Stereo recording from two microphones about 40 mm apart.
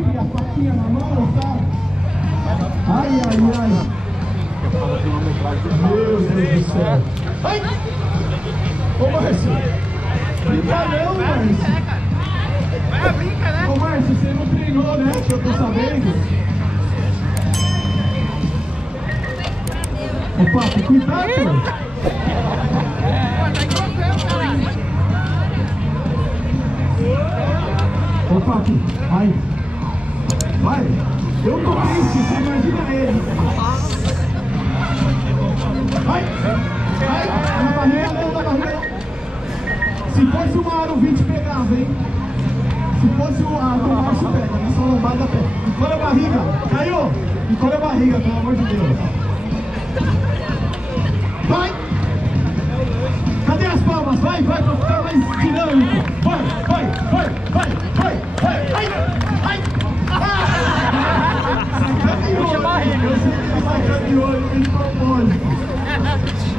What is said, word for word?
E a faquinha na mão, tá? Ai, ai, ai. Meu Deus do céu. Ai! Ô, Márcio. Brinca não, Márcio. Vai, brinca, né? Ô, Márcio, você não treinou, né? Que eu tô sabendo. Ô, Papo, cuidado! Ô, Papo, ai! Vai! Eu tô triste, você imagina ele! Vai! Vai! Na barreira, não, na barreira! Se fosse uma aro vinte pegava, hein? Se fosse o aro, o Márcio pega, nessa lombada pega. Encolhe a barriga! Caiu! Encolhe a barriga, pelo amor de Deus! Vai! Cadê as palmas? Vai, vai, pra ficar mais dinâmico! Vai, vai, vai, vai, vai, vai! Ai! Ai! Ah! Sacaneou! Puxa a barriga! Sacaneou, ele propôs!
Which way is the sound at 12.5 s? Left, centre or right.
Right.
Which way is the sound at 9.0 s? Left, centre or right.
Right.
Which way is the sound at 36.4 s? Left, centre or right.
Right.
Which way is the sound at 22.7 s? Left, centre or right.
Right.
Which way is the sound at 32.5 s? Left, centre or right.
Right.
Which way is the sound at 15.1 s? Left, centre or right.
Right.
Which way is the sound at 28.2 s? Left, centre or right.
Right.